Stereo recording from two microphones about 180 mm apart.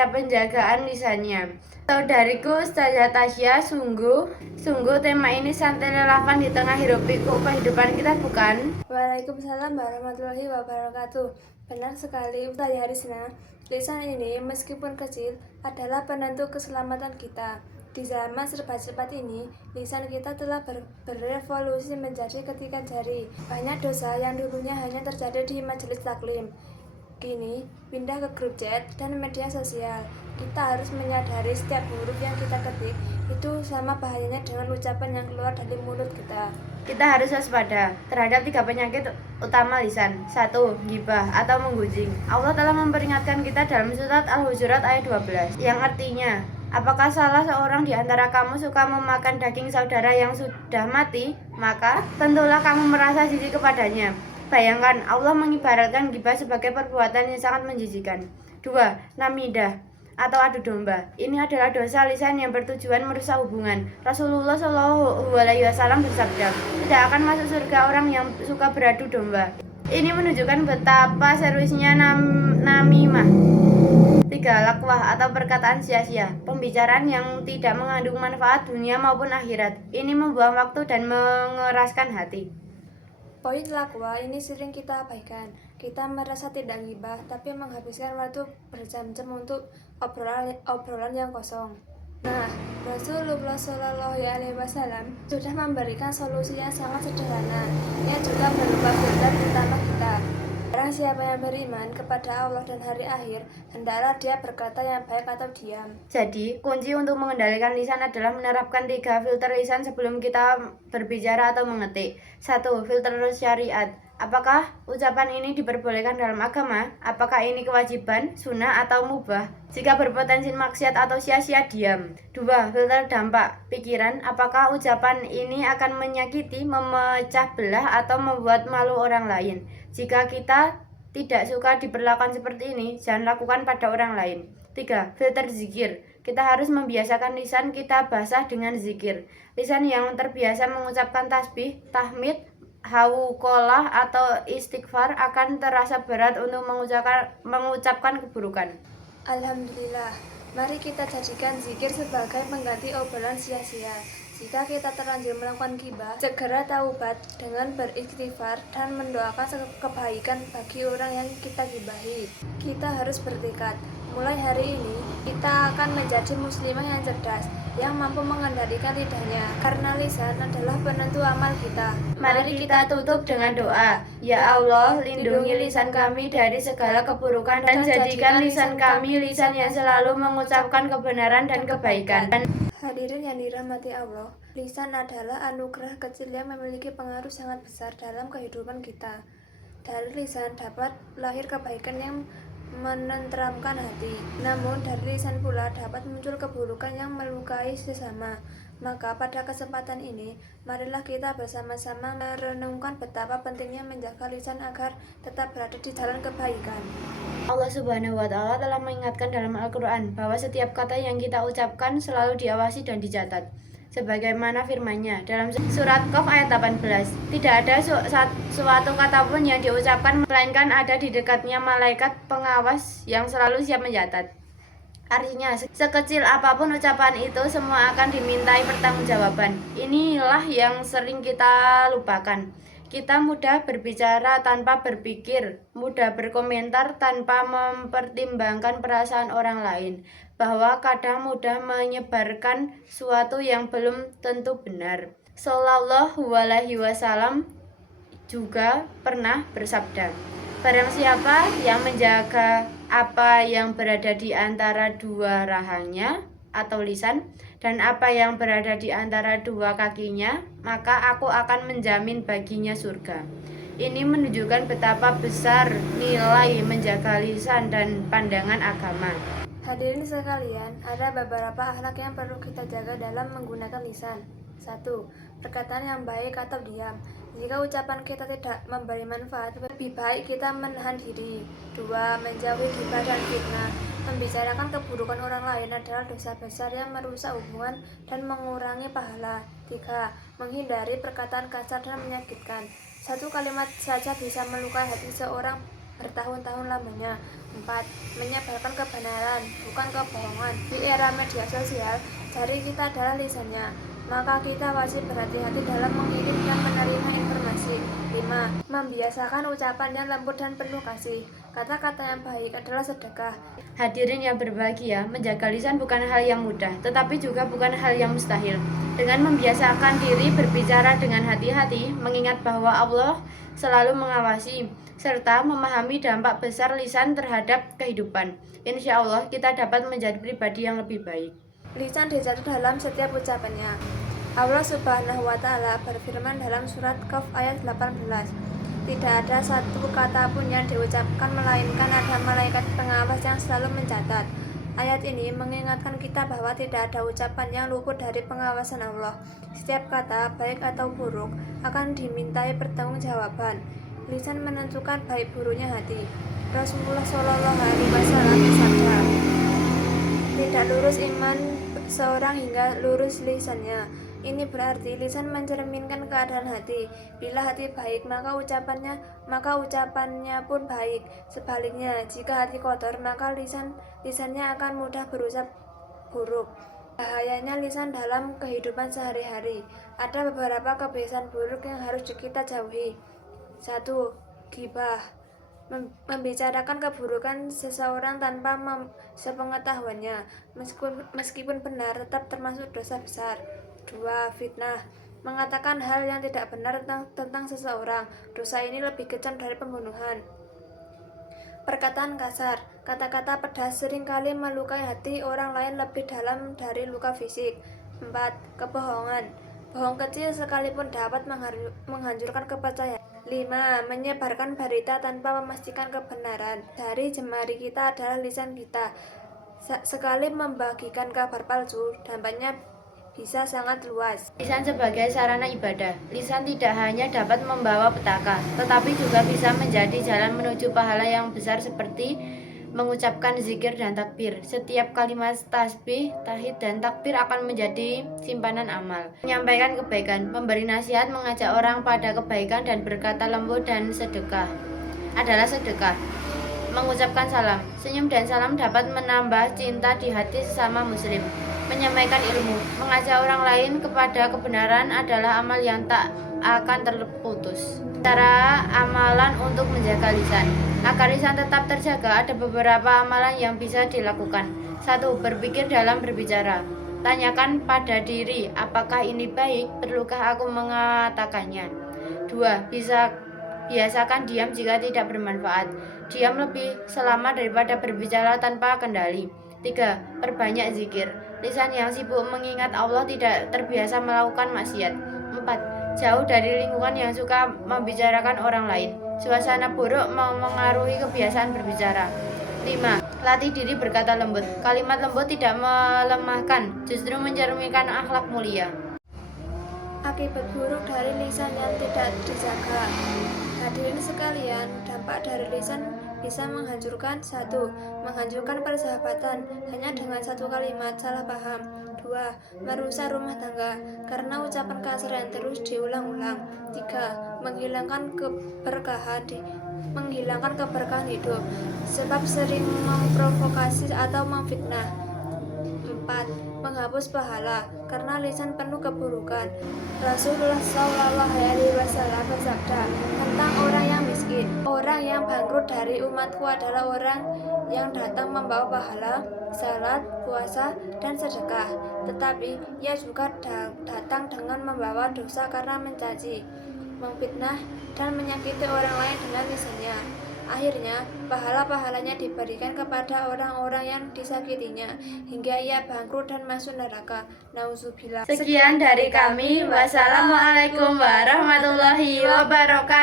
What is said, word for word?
Penjagaan lisannya. Saudariku Ustazah Tasya, sungguh sungguh tema ini santai relevan di tengah hiruk-pikuk kehidupan kita, bukan? Waalaikumsalam warahmatullahi wabarakatuh. Benar sekali Ustazah Harisna. Lisan ini meskipun kecil adalah penentu keselamatan kita. Di zaman serba cepat ini, lisan kita telah ber berevolusi menjadi ketikan jari. Banyak dosa yang dulunya hanya terjadi di majelis taklim, kini pindah ke grup chat dan media sosial. Kita harus menyadari setiap huruf yang kita ketik itu sama bahayanya dengan ucapan yang keluar dari mulut kita. Kita harus waspada terhadap tiga penyakit utama lisan. Satu, ghibah atau menggujing. Allah telah memperingatkan kita dalam surat Al-Hujurat ayat dua belas, yang artinya, apakah salah seorang di antara kamu suka memakan daging saudara yang sudah mati? Maka tentulah kamu merasa jijik kepadanya. Bayangkan, Allah mengibaratkan ghibah sebagai perbuatan yang sangat menjijikan. Dua, namidah atau adu domba. Ini adalah dosa lisan yang bertujuan merusak hubungan. Rasulullah shallallahu alaihi wasallam bersabda, tidak akan masuk surga orang yang suka beradu domba. Ini menunjukkan betapa seriusnya nam namimah. Tiga, lakwah atau perkataan sia-sia. Pembicaraan yang tidak mengandung manfaat dunia maupun akhirat. Ini membuang waktu dan mengeraskan hati. Poin lakwah ini sering kita abaikan. Kita merasa tidak ghibah, tapi menghabiskan waktu berjam-jam untuk obrolan, obrolan yang kosong. Nah, Rasulullah shallallahu alaihi wasallam sudah memberikan solusi yang sangat sederhana, yang juga berupa fitrah utama kita. Barang siapa yang beriman kepada Allah dan hari akhir, hendaklah dia berkata yang baik atau diam. Jadi, kunci untuk mengendalikan lisan adalah menerapkan tiga filter lisan sebelum kita berbicara atau mengetik. Satu, filter syariat. Apakah ucapan ini diperbolehkan dalam agama? Apakah ini kewajiban, sunnah, atau mubah? Jika berpotensi maksiat atau sia-sia, diam. Dua, filter dampak pikiran. Apakah ucapan ini akan menyakiti, memecah belah, atau membuat malu orang lain? Jika kita tidak suka diperlakukan seperti ini, jangan lakukan pada orang lain. Tiga, filter zikir. Kita harus membiasakan lisan kita basah dengan zikir. Lisan yang terbiasa mengucapkan tasbih, tahmid, hauqolah atau istighfar akan terasa berat untuk mengucapkan, mengucapkan keburukan. Alhamdulillah, mari kita jadikan zikir sebagai pengganti obrolan sia-sia. Jika kita terlanjur melakukan ghibah, segera taubat dengan beristighfar dan mendoakan kebaikan bagi orang yang kita ghibahi. Kita harus bertekad, mulai hari ini kita akan menjadi muslimah yang cerdas, yang mampu mengendalikan lidahnya, karena lisan adalah penentu amal kita. Mari kita tutup dengan doa. Ya Allah, lindungi lisan kami dari segala keburukan dan jadikan lisan kami lisan yang selalu mengucapkan kebenaran dan kebaikan. Hadirin yang dirahmati Allah, lisan adalah anugerah kecil yang memiliki pengaruh sangat besar dalam kehidupan kita. Dari lisan dapat lahir kebaikan yang menenteramkan hati, namun dari lisan pula dapat muncul keburukan yang melukai sesama. Maka pada kesempatan ini, marilah kita bersama-sama merenungkan betapa pentingnya menjaga lisan agar tetap berada di jalan kebaikan. Allah Subhanahu wa Ta'ala telah mengingatkan dalam Al-Quran bahwa setiap kata yang kita ucapkan selalu diawasi dan dicatat. Sebagaimana firman-Nya dalam surat Qaf ayat delapan belas, tidak ada su suatu kata pun yang diucapkan melainkan ada di dekatnya malaikat pengawas yang selalu siap mencatat. Artinya, sekecil apapun ucapan itu, semua akan dimintai pertanggungjawaban. Inilah yang sering kita lupakan. Kita mudah berbicara tanpa berpikir, mudah berkomentar tanpa mempertimbangkan perasaan orang lain, bahwa kadang mudah menyebarkan suatu yang belum tentu benar. Shallallahu alaihi wasallam juga pernah bersabda, barang siapa yang menjaga apa yang berada di antara dua rahangnya atau lisan dan apa yang berada di antara dua kakinya, maka aku akan menjamin baginya surga. Ini menunjukkan betapa besar nilai menjaga lisan dan pandangan agama. Hadirin sekalian, ada beberapa akhlak yang perlu kita jaga dalam menggunakan lisan. Satu, perkataan yang baik atau diam. Jika ucapan kita tidak memberi manfaat, lebih baik kita menahan diri. Dua, menjauhi ghibah dan fitnah. Membicarakan keburukan orang lain adalah dosa besar yang merusak hubungan dan mengurangi pahala. Tiga, menghindari perkataan kasar dan menyakitkan. Satu kalimat saja bisa melukai hati seorang bertahun-tahun lamanya. Empat. Menyebarkan kebenaran, bukan kebohongan. Di era media sosial, jari kita adalah lisannya, maka kita wajib berhati-hati dalam mengirim dan menerima informasi. Lima. Membiasakan ucapan yang lembut dan penuh kasih. Kata-kata yang baik adalah sedekah. Hadirin yang berbahagia, menjaga lisan bukan hal yang mudah, tetapi juga bukan hal yang mustahil. Dengan membiasakan diri berbicara dengan hati-hati, mengingat bahwa Allah selalu mengawasi, serta memahami dampak besar lisan terhadap kehidupan, insya Allah kita dapat menjadi pribadi yang lebih baik. Lisan dicatat dalam setiap ucapannya. Allah Subhanahu wa Ta'ala berfirman dalam surat Qaf ayat delapan belas, tidak ada satu kata pun yang diucapkan melainkan ada malaikat pengawas yang selalu mencatat. Ayat ini mengingatkan kita bahwa tidak ada ucapan yang luput dari pengawasan Allah. Setiap kata, baik atau buruk, akan dimintai pertanggungjawaban. Lisan menentukan baik buruknya hati. Rasulullah Shallallahu Alaihi Wasallam bersabda, tidak lurus iman seorang hingga lurus lisannya. Ini berarti lisan mencerminkan keadaan hati. Bila hati baik, maka ucapannya maka ucapannya pun baik. Sebaliknya, jika hati kotor, maka lisan lisannya akan mudah berucap buruk. Bahayanya lisan dalam kehidupan sehari-hari. Ada beberapa kebiasaan buruk yang harus kita jauhi. Satu. Ghibah. Membicarakan keburukan seseorang tanpa sepengetahuannya, meskipun, meskipun benar, tetap termasuk dosa besar. Dua. Fitnah. Mengatakan hal yang tidak benar tentang, tentang seseorang. Dosa ini lebih kejam dari pembunuhan. Perkataan kasar. Kata-kata pedas seringkali melukai hati orang lain lebih dalam dari luka fisik. Empat. Kebohongan. Bohong kecil sekalipun dapat menghancurkan kepercayaan. Lima. Menyebarkan berita tanpa memastikan kebenaran. Dari jemari kita adalah lisan kita. Sekali membagikan kabar palsu, dampaknya bisa sangat luas. Lisan sebagai sarana ibadah. Lisan tidak hanya dapat membawa petaka, tetapi juga bisa menjadi jalan menuju pahala yang besar seperti mengucapkan zikir dan takbir. Setiap kalimat tasbih, tahid, dan takbir akan menjadi simpanan amal. Menyampaikan kebaikan, memberi nasihat, mengajak orang pada kebaikan, dan berkata lembut dan sedekah adalah sedekah. Mengucapkan salam, senyum dan salam dapat menambah cinta di hati sesama muslim. Menyampaikan ilmu, mengajak orang lain kepada kebenaran adalah amal yang tak akan terputus. Cara amalan untuk menjaga lisan. Agar lisan tetap terjaga, ada beberapa amalan yang bisa dilakukan. Satu. Berpikir dalam berbicara. Tanyakan pada diri, apakah ini baik? Perlukah aku mengatakannya? Dua. Bisa biasakan diam jika tidak bermanfaat. Diam lebih selamat daripada berbicara tanpa kendali. Tiga. Perbanyak zikir. Lisan yang sibuk mengingat Allah tidak terbiasa melakukan maksiat. Empat. Jauh dari lingkungan yang suka membicarakan orang lain. Suasana buruk memengaruhi kebiasaan berbicara. Lima. Latih diri berkata lembut. Kalimat lembut tidak melemahkan, justru mencerminkan akhlak mulia. Akibat buruk dari lisan yang tidak dijaga. Hadirin sekalian, dampak dari lisan bisa menghancurkan. Satu. Menghancurkan persahabatan hanya dengan satu kalimat salah paham. Dua. Merusak rumah tangga karena ucapan kasar yang terus diulang-ulang. Tiga. Menghilangkan keberkahan di, menghilangkan keberkahan hidup sebab sering memprovokasi atau memfitnah. Empat. Menghapus pahala karena lisan penuh keburukan. Rasulullah Shallallahu Alaihi Wasallam bersabda tentang orang yang miskin, orang yang bangkrut dari umatku adalah orang yang datang membawa pahala, salat, puasa, dan sedekah, tetapi ia juga datang dengan membawa dosa karena mencaci, memfitnah, dan menyakiti orang lain dengan lisannya. Akhirnya, pahala-pahalanya diberikan kepada orang-orang yang disakitinya, hingga ia bangkrut dan masuk neraka. Nauzubillah. Sekian dari kami. Wassalamualaikum warahmatullahi wabarakatuh.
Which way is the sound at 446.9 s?
10° right (ahead or behind).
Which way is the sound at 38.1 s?
10° right (ahead or behind).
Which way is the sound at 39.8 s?
75° right (ahead or behind).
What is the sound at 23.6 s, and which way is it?
A woman's voice, 25° left (ahead or behind).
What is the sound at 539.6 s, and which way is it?
A woman's voice, 20° left (ahead or behind).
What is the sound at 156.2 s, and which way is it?
A woman's voice, 20° left (ahead or behind).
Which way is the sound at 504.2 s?
15° left (ahead or behind).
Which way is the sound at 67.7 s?
10° right (ahead or behind).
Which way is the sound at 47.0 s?
10° right (ahead or behind).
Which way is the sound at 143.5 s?
10° right (ahead or behind).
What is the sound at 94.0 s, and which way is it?
A woman's voice, 20° left (ahead or behind).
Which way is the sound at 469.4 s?
10° right (ahead or behind).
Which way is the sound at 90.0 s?
20° left (ahead or behind).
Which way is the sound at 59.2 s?
10° right (ahead or behind).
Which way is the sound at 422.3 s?
20° left (ahead or behind).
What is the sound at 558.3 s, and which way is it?
A woman's voice, 10° right (ahead or behind).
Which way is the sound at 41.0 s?
10° right (ahead or behind).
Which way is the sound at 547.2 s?
20° left (ahead or behind).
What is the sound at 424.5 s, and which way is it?
A woman's voice, 10° right (ahead or behind).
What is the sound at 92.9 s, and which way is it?
A woman's voice, 20° left (ahead or behind).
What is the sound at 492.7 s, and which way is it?
A woman's voice, 10° right (ahead or behind).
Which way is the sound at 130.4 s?
10° right (ahead or behind).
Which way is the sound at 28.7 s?
20° left (ahead or behind).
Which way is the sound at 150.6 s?
20° left (ahead or behind).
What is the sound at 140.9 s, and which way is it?
A woman's voice, 10° right (ahead or behind).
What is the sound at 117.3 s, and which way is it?
A woman's voice, 10° right (ahead or behind).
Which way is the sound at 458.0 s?
10° right (ahead or behind).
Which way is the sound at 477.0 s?
10° right (ahead or behind).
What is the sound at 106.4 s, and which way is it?
A woman's voice, 10° right (ahead or behind).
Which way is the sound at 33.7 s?
25° left (ahead or behind).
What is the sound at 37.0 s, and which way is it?
A woman's voice, 70° right (ahead or behind).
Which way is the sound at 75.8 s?
10° right (ahead or behind).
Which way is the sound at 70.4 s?
10° right (ahead or behind).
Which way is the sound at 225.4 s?
15° right (ahead or behind).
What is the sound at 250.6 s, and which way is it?
A woman's voice, 15° right (ahead or behind).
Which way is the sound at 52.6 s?
10° right (ahead or behind).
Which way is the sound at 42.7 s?
10° right (ahead or behind).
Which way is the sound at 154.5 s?
20° left (ahead or behind).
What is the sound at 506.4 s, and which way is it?
Speech, 15° left (ahead or behind).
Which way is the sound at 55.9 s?
10° right (ahead or behind).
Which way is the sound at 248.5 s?
15° right (ahead or behind).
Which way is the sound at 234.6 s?
10° right (ahead or behind).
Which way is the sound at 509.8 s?
15° left (ahead or behind).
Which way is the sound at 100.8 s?
20° left (ahead or behind).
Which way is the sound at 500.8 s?
10° left (ahead or behind).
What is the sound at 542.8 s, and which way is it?
A woman's voice, 20° left (ahead or behind).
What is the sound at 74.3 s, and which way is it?
A woman's voice, 80° right.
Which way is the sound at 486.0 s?
10° right (ahead or behind).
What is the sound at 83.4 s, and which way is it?
A woman's voice, 20° left (ahead or behind).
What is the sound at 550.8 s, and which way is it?
A woman's voice, 20° left (ahead or behind).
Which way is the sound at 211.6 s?
10° right (ahead or behind).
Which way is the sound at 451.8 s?
10° right (ahead or behind).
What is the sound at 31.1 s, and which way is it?
A woman's voice, 20° left (ahead or behind).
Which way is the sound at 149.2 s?
15° left (ahead or behind).